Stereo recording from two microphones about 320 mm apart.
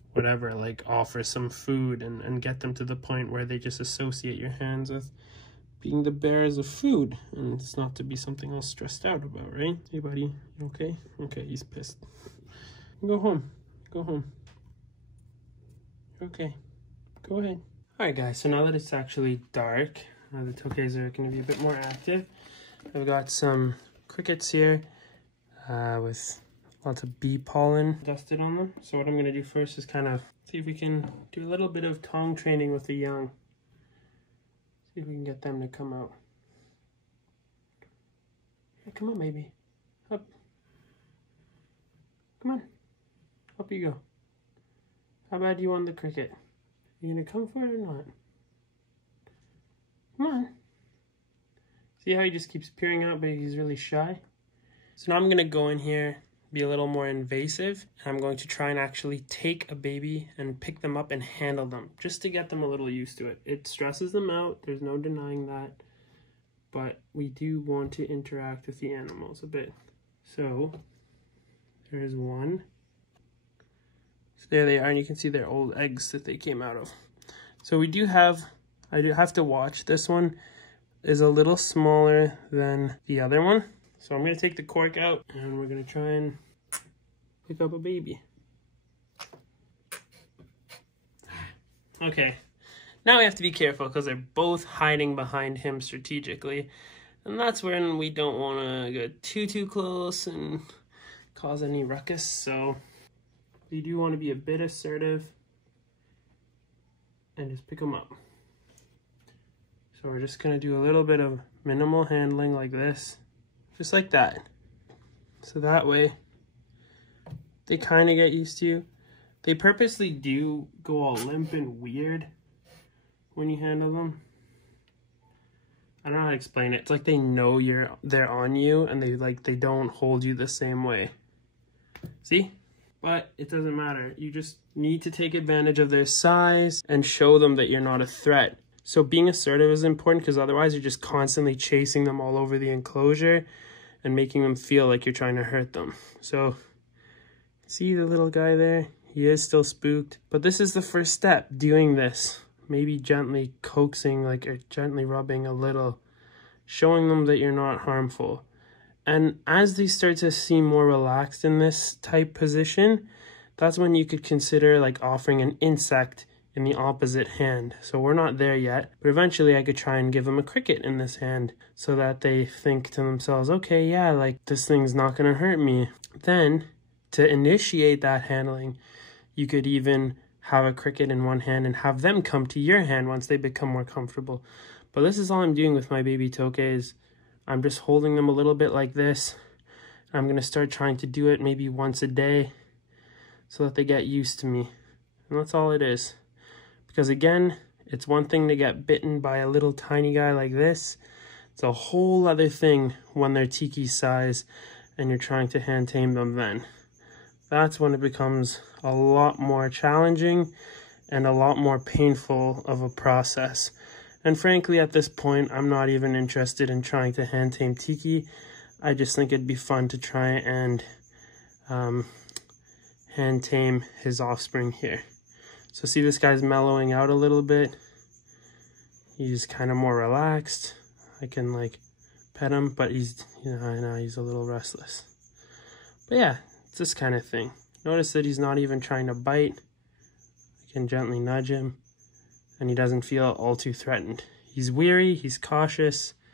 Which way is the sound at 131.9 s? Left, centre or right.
Centre.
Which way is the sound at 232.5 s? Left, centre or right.
Centre.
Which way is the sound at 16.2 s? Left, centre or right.
Centre.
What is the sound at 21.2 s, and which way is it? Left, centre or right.
Speech, centre.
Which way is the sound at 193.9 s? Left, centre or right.
Left.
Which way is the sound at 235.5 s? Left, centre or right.
Left.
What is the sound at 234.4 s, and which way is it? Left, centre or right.
Speech, left.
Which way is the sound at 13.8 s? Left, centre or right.
Centre.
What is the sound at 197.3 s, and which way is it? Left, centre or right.
Speech, centre.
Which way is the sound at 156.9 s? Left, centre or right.
Centre.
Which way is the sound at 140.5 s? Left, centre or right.
Left.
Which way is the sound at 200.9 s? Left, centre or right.
Centre.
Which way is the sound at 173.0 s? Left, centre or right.
Centre.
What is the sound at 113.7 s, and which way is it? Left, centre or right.
Speech, centre.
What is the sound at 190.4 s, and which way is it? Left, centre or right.
Speech, left.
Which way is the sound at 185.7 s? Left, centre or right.
Centre.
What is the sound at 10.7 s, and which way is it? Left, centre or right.
Speech, centre.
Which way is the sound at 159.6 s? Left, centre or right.
Left.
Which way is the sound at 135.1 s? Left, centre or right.
Centre.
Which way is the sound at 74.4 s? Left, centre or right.
Centre.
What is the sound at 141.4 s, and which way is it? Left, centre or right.
Speech, centre.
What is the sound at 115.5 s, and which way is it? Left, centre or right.
Speech, centre.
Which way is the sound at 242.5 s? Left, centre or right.
Centre.